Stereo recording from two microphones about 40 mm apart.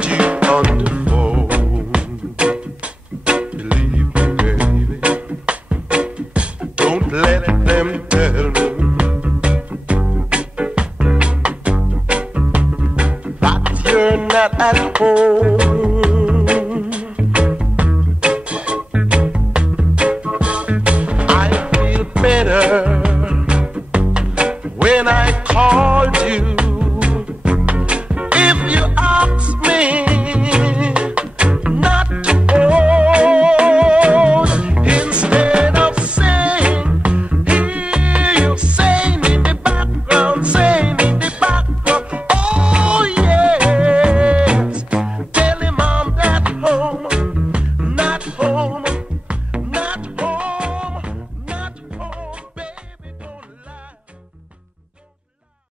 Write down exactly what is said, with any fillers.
you on the phone. Believe me, baby. Don't let them tell me that you're not at home. I feel better when I called you. If you ask me not to hold, instead of saying, hear you saying in the background, saying in the background, oh yes, tell him I'm not home, not home, not home, not home, baby, don't lie.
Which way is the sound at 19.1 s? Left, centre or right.
Right.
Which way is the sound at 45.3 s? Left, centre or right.
Right.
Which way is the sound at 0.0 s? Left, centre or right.
Right.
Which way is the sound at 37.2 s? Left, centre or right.
Right.